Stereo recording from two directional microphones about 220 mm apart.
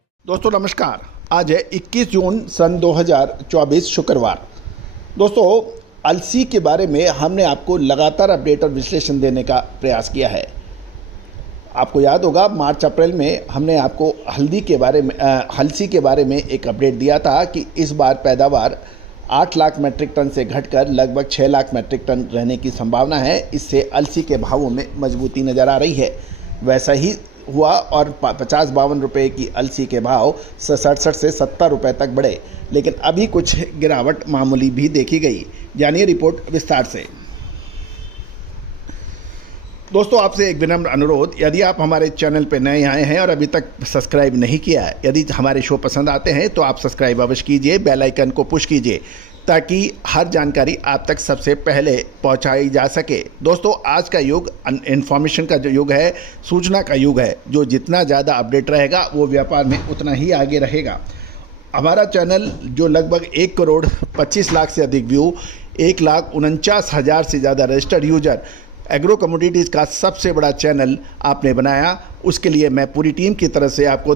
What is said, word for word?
दोस्तों नमस्कार। आज है इक्कीस जून सन दो हज़ार चौबीस शुक्रवार। दोस्तों अलसी के बारे में हमने आपको लगातार अपडेट और विश्लेषण देने का प्रयास किया है। आपको याद होगा मार्च अप्रैल में हमने आपको हल्दी के बारे में अलसी के बारे में एक अपडेट दिया था कि इस बार पैदावार आठ लाख मीट्रिक टन से घटकर लगभग छः लाख मीट्रिक टन रहने की संभावना है। इससे अलसी के भावों में मजबूती नज़र आ रही है। वैसा ही हुआ और पचास बावन रुपये की अलसी के भाव सड़सठ से सत्तर रुपये तक बढ़े, लेकिन अभी कुछ गिरावट मामूली भी देखी गई। जानिए रिपोर्ट विस्तार से। दोस्तों आपसे एक विनम्र अनुरोध, यदि आप हमारे चैनल पर नए आए हैं और अभी तक सब्सक्राइब नहीं किया है, यदि हमारे शो पसंद आते हैं तो आप सब्सक्राइब अवश्य कीजिए, बेल आइकन को पुश कीजिए ताकि हर जानकारी आप तक सबसे पहले पहुंचाई जा सके। दोस्तों आज का युग इन्फॉर्मेशन का जो युग है, सूचना का युग है। जो जितना ज़्यादा अपडेट रहेगा वो व्यापार में उतना ही आगे रहेगा। हमारा चैनल जो लगभग एक करोड़ पच्चीस लाख से अधिक व्यू, एक लाख उनचास हज़ार से ज़्यादा रजिस्टर्ड यूजर, एग्रो कमोडिटीज़ का सबसे बड़ा चैनल आपने बनाया, उसके लिए मैं पूरी टीम की तरफ से आपको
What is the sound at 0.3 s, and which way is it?
Speech, 40° right (ahead or behind).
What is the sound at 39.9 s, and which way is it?
A man's voice, 30° right (ahead or behind).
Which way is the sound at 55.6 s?
40° right (ahead or behind).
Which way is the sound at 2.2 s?
20° right (ahead or behind).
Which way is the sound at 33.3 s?
15° right (ahead or behind).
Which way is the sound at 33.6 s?
40° right (ahead or behind).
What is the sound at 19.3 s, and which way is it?
A man's voice, 25° right (ahead or behind).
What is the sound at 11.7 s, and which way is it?
A man's voice, 30° right (ahead or behind).